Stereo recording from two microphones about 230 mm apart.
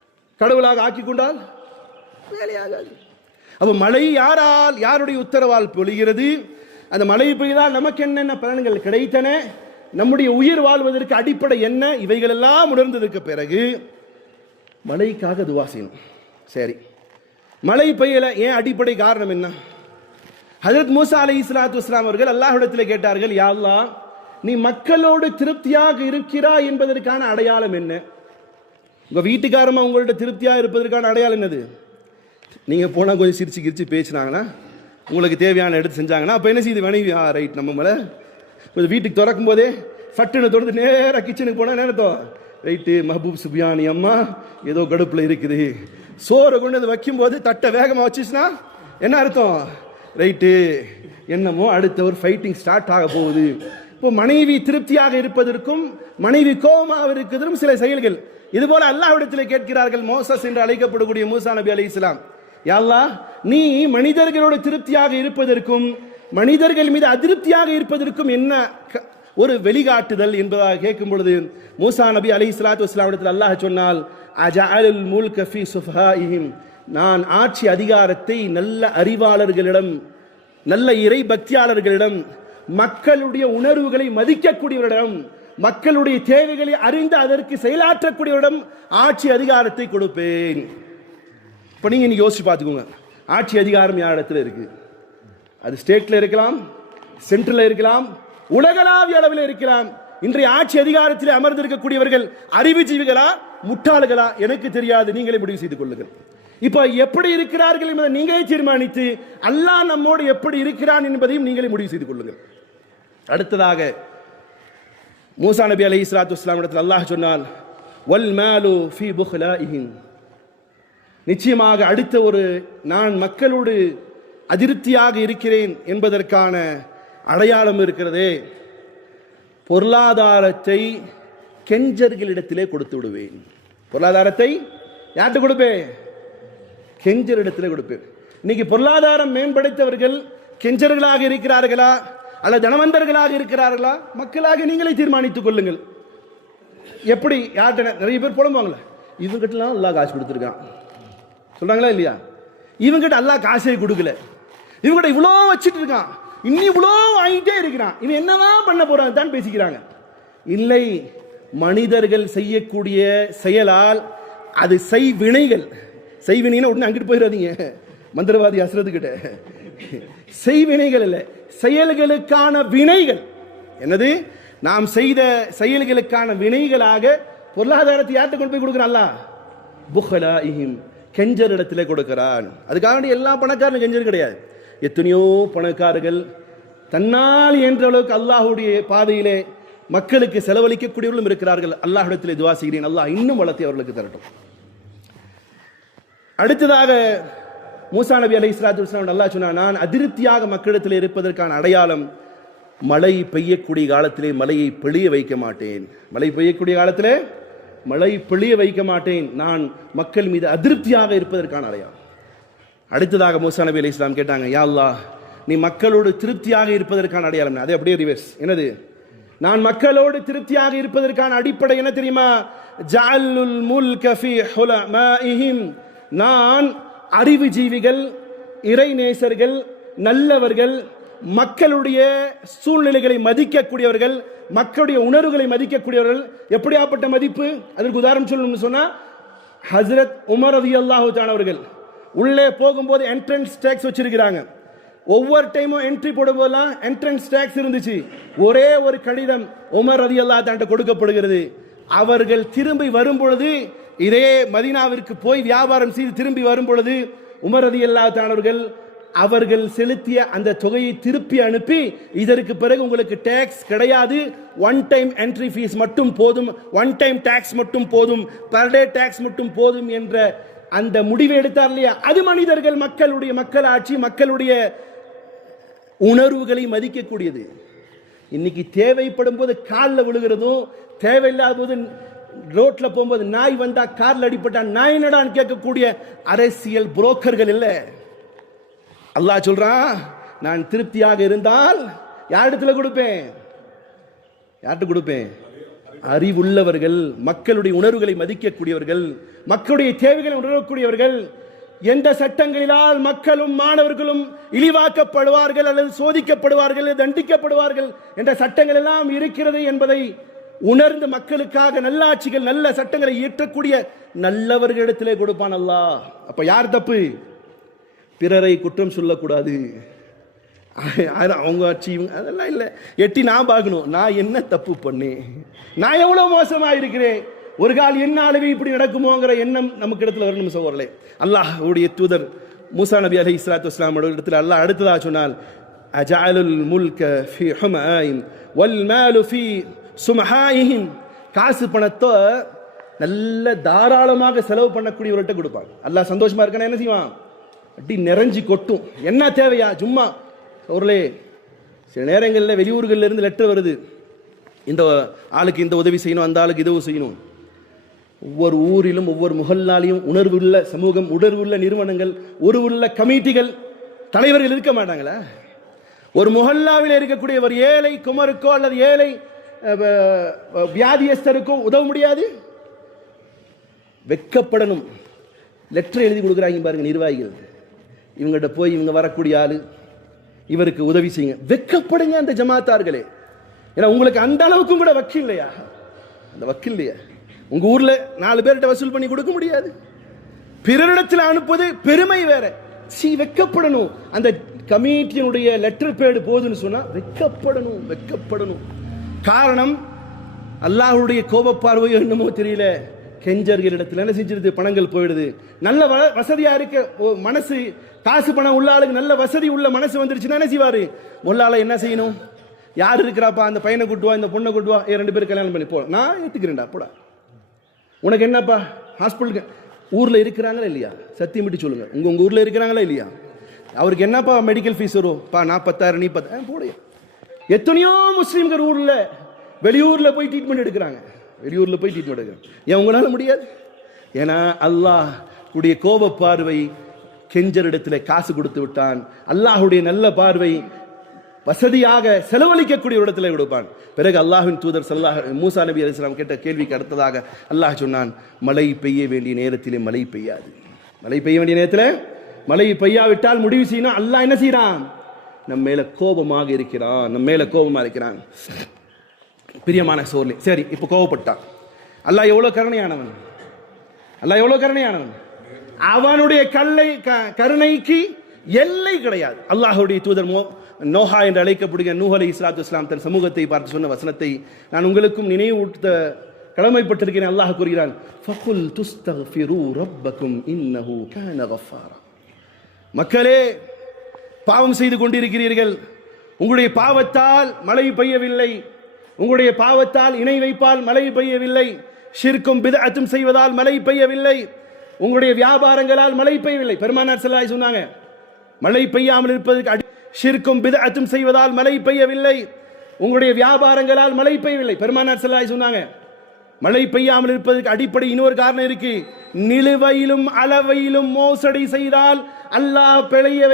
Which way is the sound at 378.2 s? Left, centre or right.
Left.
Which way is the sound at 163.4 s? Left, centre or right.
Left.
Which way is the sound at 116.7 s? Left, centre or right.
Left.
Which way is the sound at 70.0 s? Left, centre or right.
Left.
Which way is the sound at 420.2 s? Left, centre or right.
Left.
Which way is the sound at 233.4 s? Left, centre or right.
Left.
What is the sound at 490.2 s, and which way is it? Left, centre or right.
A man's voice, left.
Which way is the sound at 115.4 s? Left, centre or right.
Left.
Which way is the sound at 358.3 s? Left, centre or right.
Left.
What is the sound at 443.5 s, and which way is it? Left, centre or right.
A man's voice, left.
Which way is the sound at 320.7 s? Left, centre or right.
Left.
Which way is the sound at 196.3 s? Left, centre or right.
Left.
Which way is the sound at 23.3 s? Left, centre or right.
Left.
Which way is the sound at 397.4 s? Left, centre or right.
Left.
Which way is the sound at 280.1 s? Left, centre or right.
Left.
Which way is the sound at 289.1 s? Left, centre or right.
Left.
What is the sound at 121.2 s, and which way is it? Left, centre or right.
A man's voice, left.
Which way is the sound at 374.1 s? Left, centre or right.
Left.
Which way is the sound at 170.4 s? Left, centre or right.
Left.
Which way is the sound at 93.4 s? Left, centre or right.
Left.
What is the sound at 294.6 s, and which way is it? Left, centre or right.
A man's voice, left.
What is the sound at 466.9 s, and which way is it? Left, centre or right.
A man's voice, left.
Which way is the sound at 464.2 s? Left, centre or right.
Left.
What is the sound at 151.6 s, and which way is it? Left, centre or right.
A man's voice, left.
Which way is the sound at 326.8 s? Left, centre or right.
Left.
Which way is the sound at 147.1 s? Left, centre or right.
Left.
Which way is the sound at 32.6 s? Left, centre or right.
Left.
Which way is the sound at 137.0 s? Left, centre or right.
Left.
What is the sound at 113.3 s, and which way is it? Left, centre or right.
A man's voice, left.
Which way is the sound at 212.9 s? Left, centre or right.
Left.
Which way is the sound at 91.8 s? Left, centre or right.
Left.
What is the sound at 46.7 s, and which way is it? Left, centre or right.
A man's voice, left.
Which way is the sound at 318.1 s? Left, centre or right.
Left.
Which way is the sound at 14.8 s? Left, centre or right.
Left.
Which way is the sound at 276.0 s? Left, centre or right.
Left.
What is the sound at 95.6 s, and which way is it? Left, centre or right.
A man's voice, left.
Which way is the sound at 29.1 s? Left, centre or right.
Left.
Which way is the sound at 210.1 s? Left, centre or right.
Left.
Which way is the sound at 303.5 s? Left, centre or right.
Left.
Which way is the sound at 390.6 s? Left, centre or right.
Left.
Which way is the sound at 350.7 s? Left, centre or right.
Left.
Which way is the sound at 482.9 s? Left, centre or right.
Left.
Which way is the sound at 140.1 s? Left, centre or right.
Left.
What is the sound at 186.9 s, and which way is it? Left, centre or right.
A man's voice, left.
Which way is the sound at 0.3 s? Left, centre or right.
Left.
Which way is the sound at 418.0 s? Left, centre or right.
Left.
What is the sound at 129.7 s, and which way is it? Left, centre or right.
A man's voice, left.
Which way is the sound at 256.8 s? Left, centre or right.
Left.